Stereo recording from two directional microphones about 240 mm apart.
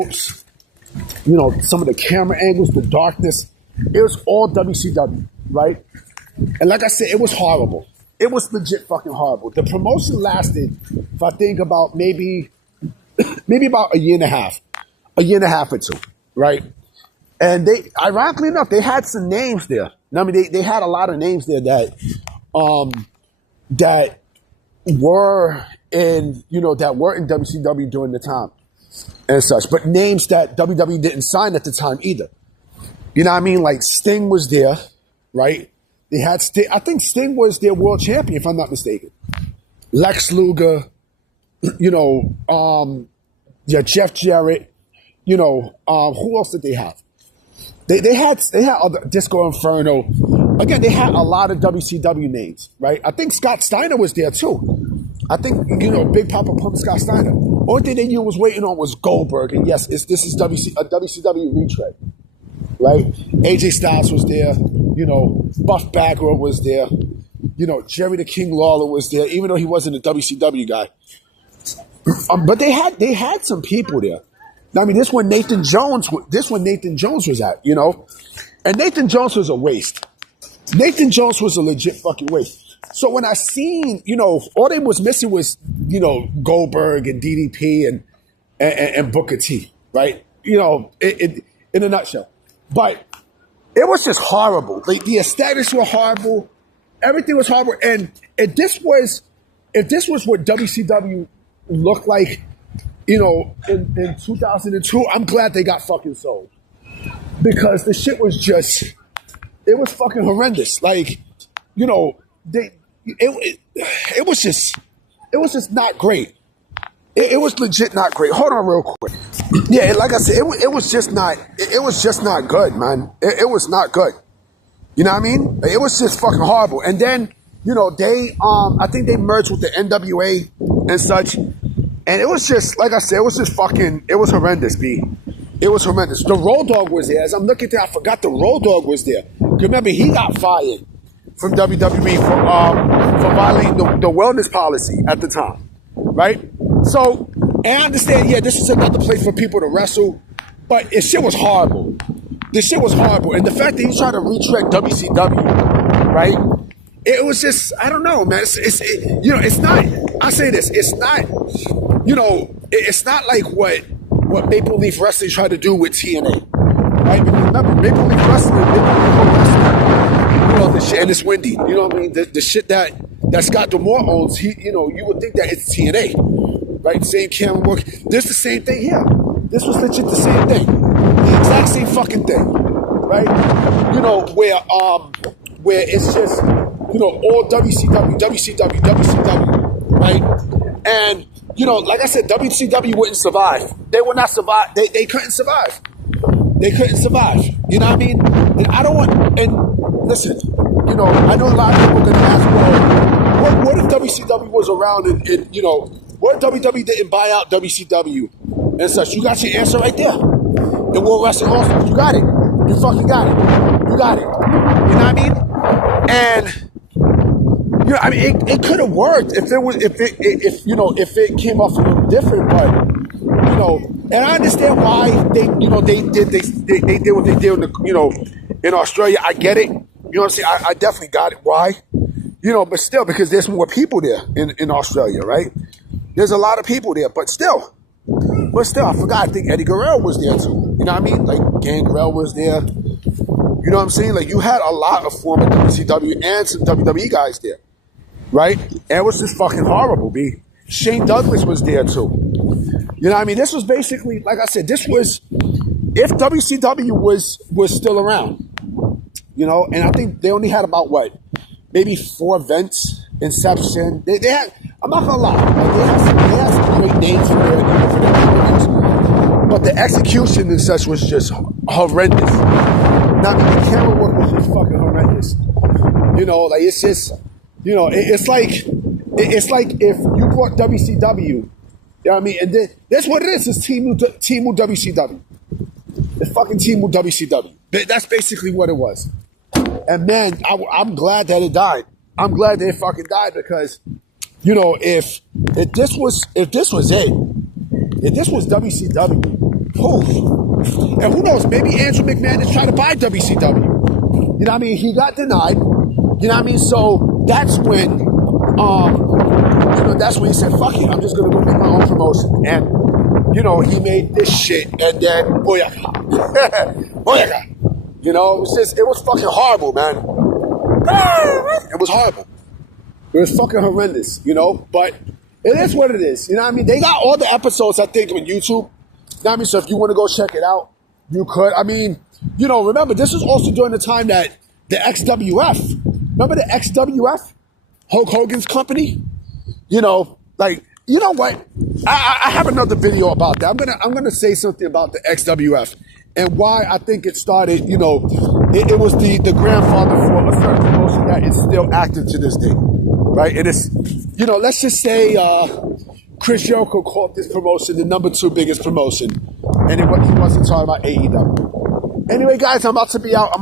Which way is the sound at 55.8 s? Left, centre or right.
Right.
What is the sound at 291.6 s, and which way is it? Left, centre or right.
Speech, centre.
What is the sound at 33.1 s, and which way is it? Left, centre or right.
Speech, centre.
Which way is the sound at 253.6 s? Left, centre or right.
Right.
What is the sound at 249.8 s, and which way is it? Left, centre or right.
A man's voice, centre.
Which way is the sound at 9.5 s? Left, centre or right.
Right.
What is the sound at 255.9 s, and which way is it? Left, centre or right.
Speech, centre.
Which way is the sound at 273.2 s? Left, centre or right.
Centre.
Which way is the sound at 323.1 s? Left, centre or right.
Right.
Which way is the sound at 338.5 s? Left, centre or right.
Right.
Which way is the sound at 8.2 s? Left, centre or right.
Centre.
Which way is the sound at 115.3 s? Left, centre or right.
Right.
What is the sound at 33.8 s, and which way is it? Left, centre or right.
A man's voice, right.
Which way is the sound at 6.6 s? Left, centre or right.
Right.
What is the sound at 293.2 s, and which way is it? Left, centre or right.
Speech, right.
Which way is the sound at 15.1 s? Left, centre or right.
Centre.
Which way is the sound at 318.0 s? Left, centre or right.
Right.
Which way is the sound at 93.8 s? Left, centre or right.
Centre.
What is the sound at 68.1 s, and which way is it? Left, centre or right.
Speech, right.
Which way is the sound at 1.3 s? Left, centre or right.
Right.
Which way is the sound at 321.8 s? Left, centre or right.
Right.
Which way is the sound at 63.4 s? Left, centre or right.
Right.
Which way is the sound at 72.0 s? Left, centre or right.
Right.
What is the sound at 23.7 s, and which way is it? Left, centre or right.
Speech, right.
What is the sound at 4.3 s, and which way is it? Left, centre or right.
Speech, centre.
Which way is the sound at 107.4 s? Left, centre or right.
Right.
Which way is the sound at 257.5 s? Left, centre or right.
Right.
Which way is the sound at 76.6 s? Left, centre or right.
Right.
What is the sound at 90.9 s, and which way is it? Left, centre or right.
Speech, right.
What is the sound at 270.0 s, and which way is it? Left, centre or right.
A man's voice, centre.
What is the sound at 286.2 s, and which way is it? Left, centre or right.
Speech, right.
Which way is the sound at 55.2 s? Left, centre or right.
Centre.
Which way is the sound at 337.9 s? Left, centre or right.
Right.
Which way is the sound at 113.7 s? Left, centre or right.
Right.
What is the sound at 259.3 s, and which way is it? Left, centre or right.
Speech, right.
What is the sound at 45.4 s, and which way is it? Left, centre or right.
Speech, right.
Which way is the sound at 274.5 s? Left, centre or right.
Right.